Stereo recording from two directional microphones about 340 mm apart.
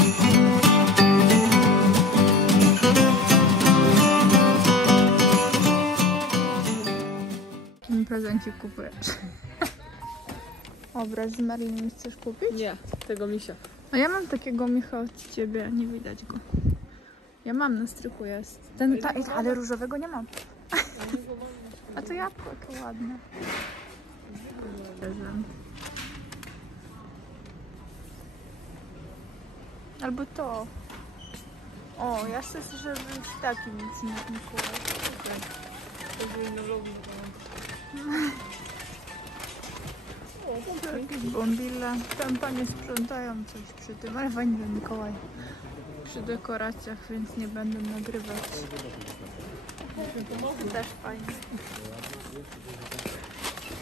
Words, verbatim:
Prezencik kupujesz. Obraz z Marinem chcesz kupić? Nie, tego misia. A ja mam takiego Micha od ciebie, nie widać go. Ja mam, na strychu jest. Ten, ta, ale różowego nie mam. A to jabłko, to ładne. Prezent. Albo to. O, ja chcę, żeby z takim nic nie Mikołaj. Jakieś bombile. Tam panie sprzątają coś przy tym, ale fajnie, że Mikołaj przy dekoracjach, więc nie będę nagrywać. Też fajnie.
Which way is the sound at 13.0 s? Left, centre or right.
Centre.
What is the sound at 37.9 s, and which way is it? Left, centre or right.
Music, centre.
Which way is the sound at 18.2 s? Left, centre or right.
Centre.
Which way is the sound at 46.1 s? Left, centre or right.
Centre.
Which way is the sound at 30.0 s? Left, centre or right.
Centre.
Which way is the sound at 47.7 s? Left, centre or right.
Centre.